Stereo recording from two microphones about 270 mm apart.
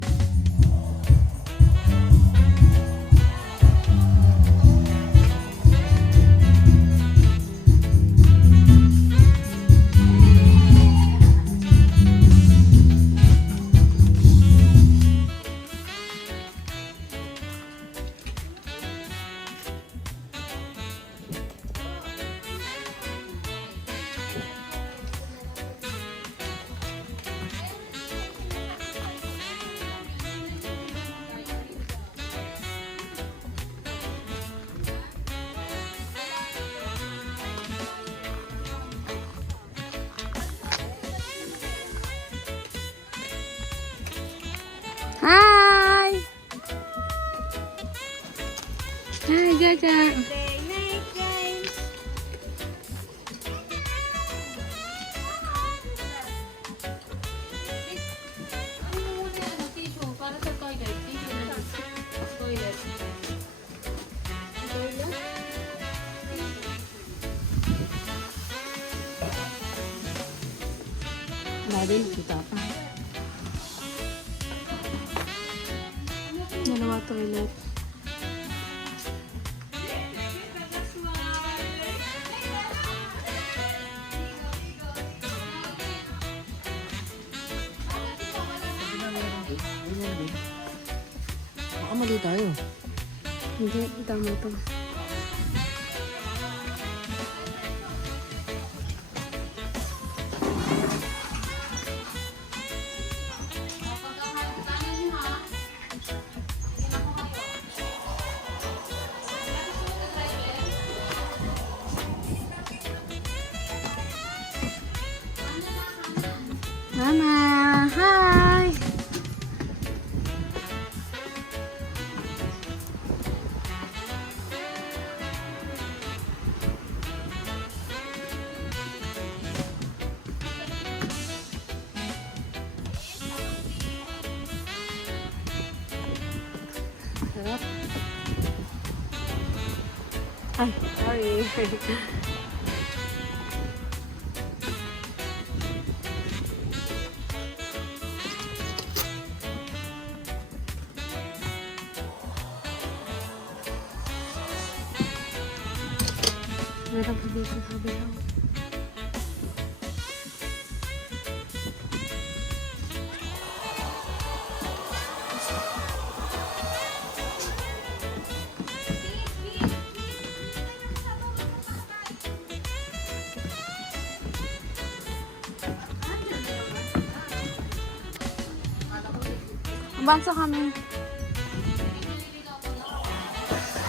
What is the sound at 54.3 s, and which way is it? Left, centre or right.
Music, centre.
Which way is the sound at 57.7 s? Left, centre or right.
Centre.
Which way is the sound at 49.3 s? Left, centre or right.
Right.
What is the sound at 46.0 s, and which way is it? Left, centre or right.
Music, centre.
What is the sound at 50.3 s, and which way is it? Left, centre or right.
Music, centre.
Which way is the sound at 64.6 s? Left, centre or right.
Centre.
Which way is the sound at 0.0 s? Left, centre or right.
Centre.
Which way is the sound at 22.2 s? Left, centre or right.
Centre.